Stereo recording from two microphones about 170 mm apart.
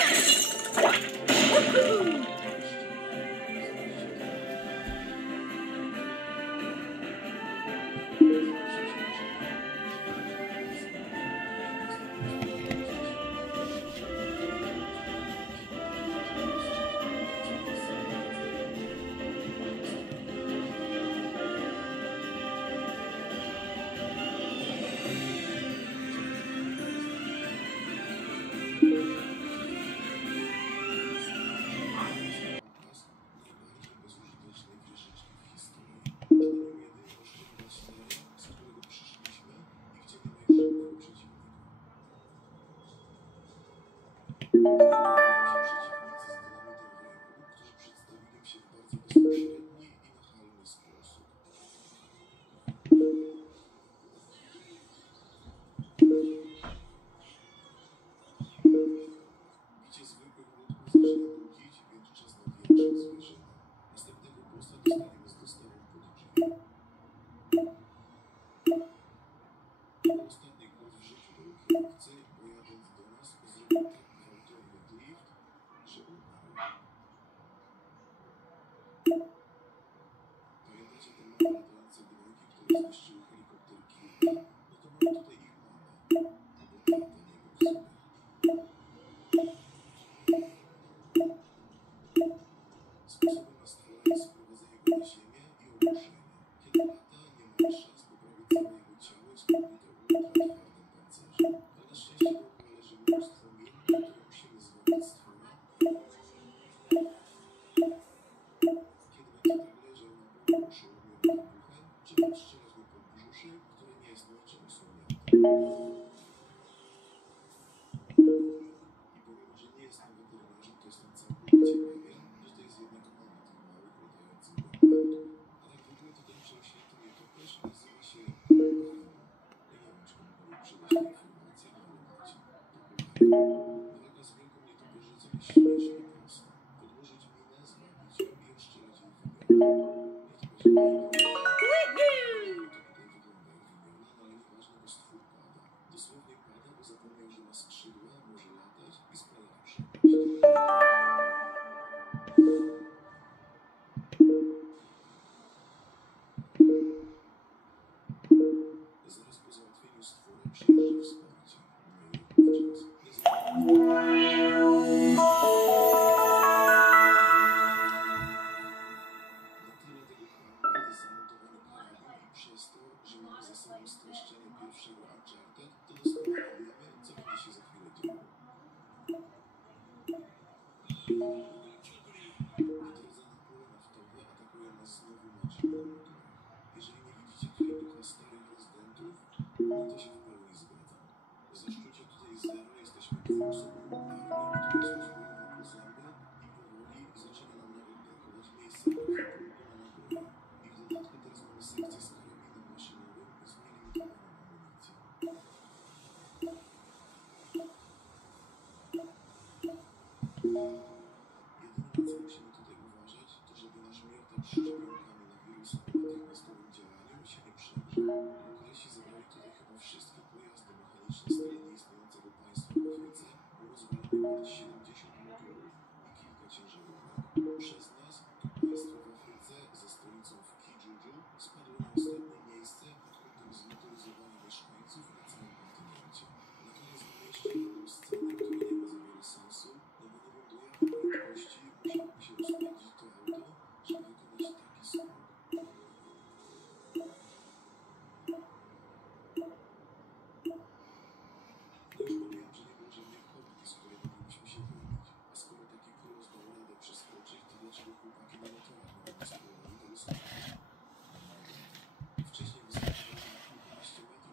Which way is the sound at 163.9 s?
30° left (ahead or behind).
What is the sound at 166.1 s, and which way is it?
Music, 5° left (ahead or behind).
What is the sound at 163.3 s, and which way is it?
Music, 10° left (ahead or behind).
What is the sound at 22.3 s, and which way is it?
Music, 30° left (ahead or behind).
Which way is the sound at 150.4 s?
Centre (ahead or behind).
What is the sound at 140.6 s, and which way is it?
Music, 5° left (ahead or behind).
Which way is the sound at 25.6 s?
60° left (ahead or behind).